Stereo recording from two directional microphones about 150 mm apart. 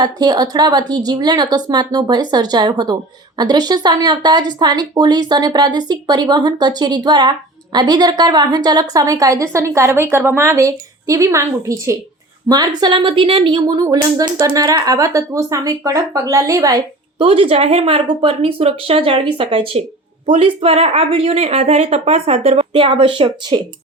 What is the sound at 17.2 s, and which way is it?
Speech, 35° right (ahead or behind).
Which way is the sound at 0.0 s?
25° right (ahead or behind).